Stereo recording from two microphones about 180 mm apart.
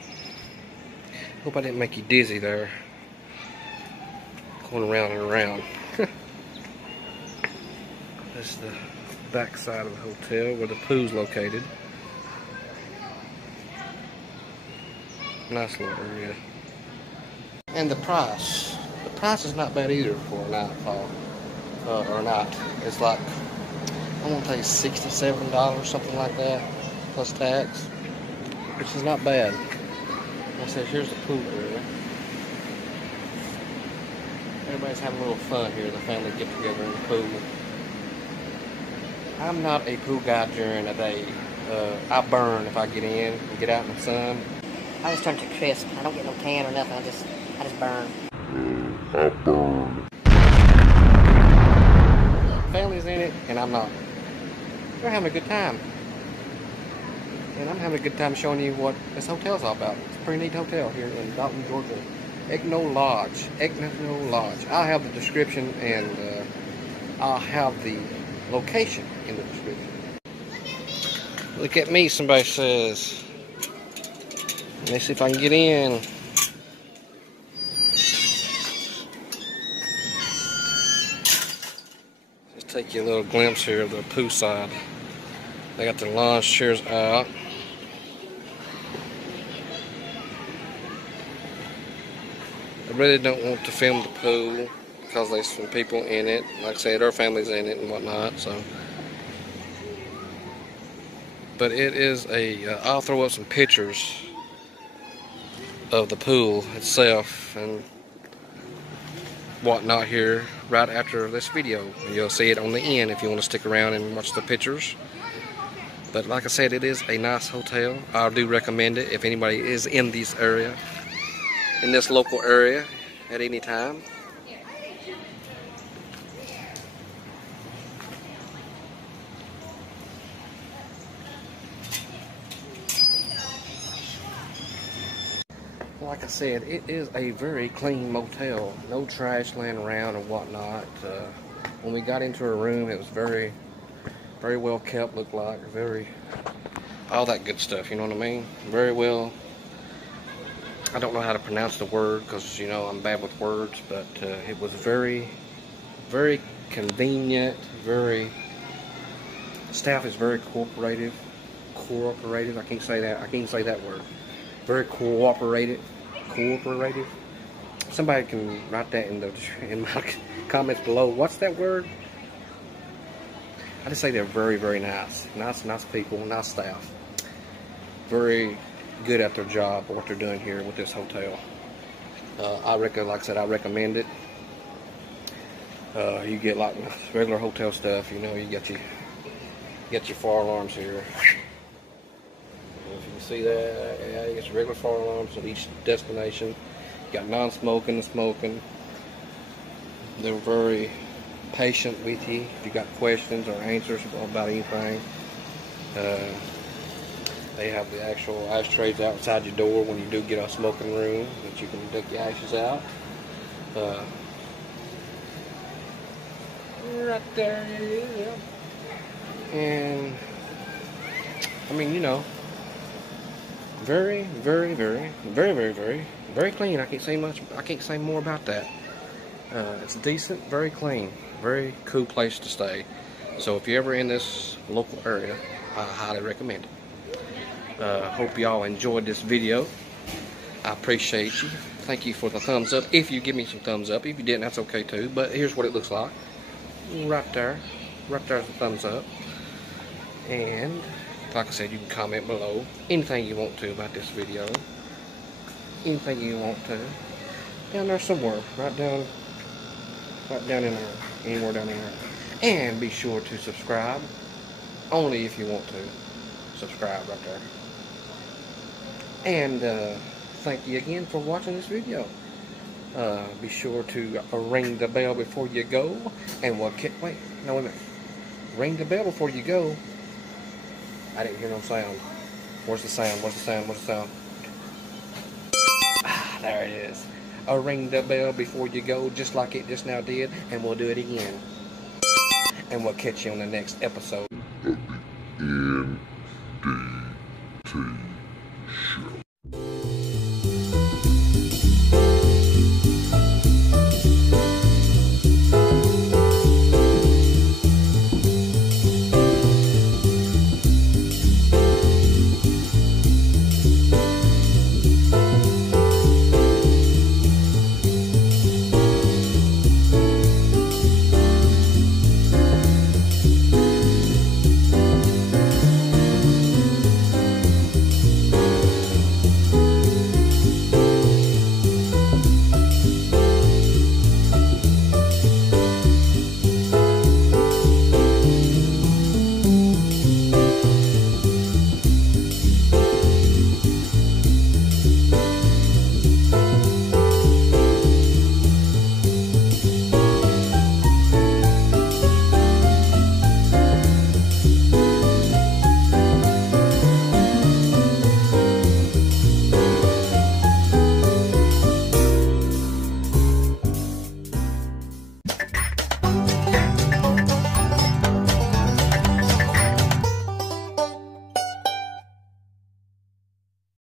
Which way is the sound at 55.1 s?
10° right (ahead or behind).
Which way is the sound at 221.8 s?
5° right (ahead or behind).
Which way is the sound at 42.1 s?
5° right (ahead or behind).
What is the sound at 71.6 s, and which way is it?
Speech, 10° right (ahead or behind).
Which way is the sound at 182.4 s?
25° right (ahead or behind).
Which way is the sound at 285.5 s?
Centre (ahead or behind).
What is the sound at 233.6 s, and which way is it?
Speech, centre (ahead or behind).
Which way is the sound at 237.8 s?
10° left (ahead or behind).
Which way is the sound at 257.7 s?
5° right (ahead or behind).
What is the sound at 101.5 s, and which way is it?
Speech, centre (ahead or behind).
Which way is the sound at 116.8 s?
Centre (ahead or behind).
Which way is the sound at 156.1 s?
5° right (ahead or behind).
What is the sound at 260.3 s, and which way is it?
Speech, centre (ahead or behind).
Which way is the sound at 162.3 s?
15° right (ahead or behind).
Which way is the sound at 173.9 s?
15° right (ahead or behind).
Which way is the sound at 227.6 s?
5° left (ahead or behind).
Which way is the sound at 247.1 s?
10° right (ahead or behind).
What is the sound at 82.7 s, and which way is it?
Speech, 5° right (ahead or behind).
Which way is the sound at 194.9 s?
10° right (ahead or behind).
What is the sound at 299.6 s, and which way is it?
Music, centre (ahead or behind).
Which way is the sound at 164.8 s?
20° right (ahead or behind).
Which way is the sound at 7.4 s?
Centre (ahead or behind).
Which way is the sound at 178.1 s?
20° right (ahead or behind).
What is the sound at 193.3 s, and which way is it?
Speech, 5° left (ahead or behind).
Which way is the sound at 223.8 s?
15° right (ahead or behind).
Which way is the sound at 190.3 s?
15° left (ahead or behind).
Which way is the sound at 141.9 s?
25° right (ahead or behind).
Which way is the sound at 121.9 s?
5° left (ahead or behind).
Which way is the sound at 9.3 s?
5° right (ahead or behind).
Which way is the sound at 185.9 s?
10° right (ahead or behind).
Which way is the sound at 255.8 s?
10° right (ahead or behind).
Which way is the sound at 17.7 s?
Centre (ahead or behind).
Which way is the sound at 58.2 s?
5° right (ahead or behind).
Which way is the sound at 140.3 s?
15° right (ahead or behind).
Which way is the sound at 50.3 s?
Centre (ahead or behind).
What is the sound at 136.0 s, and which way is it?
Speech, 15° right (ahead or behind).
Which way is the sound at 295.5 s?
5° right (ahead or behind).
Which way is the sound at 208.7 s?
25° right (ahead or behind).